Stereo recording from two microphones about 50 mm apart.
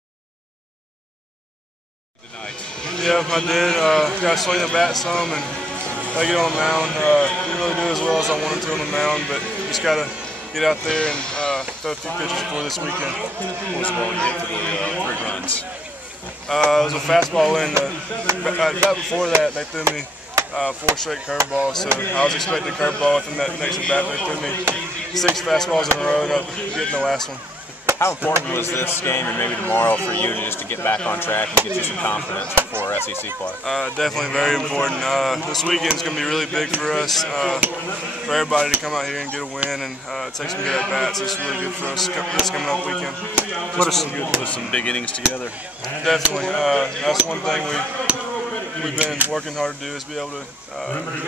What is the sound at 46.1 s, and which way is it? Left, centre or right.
A man's voice, centre.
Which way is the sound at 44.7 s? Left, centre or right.
Left.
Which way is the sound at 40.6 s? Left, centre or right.
Centre.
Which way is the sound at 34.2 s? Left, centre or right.
Centre.